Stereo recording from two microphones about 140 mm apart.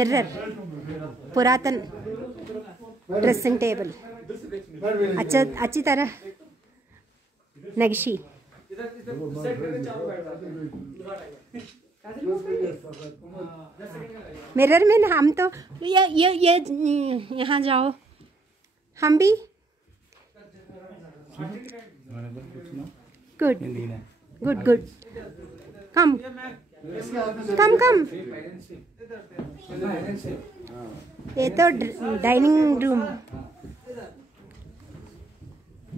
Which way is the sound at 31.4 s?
20° right (ahead or behind).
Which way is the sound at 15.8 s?
35° right (ahead or behind).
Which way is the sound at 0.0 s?
25° right (ahead or behind).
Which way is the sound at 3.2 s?
20° right (ahead or behind).